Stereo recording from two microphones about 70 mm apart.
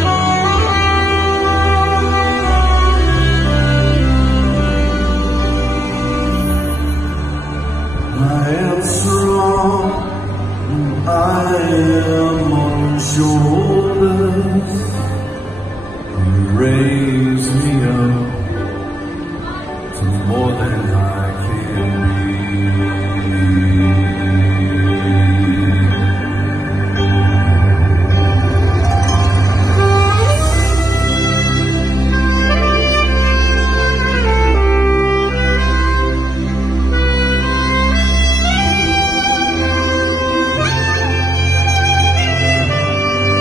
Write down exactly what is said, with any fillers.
I am on shoulders, you raise me up to more than I can be.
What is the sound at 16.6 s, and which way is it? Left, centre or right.
Mantra, left.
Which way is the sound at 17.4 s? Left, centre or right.
Left.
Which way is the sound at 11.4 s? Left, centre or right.
Left.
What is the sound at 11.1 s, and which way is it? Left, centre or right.
Chant, left.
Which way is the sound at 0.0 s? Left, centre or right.
Left.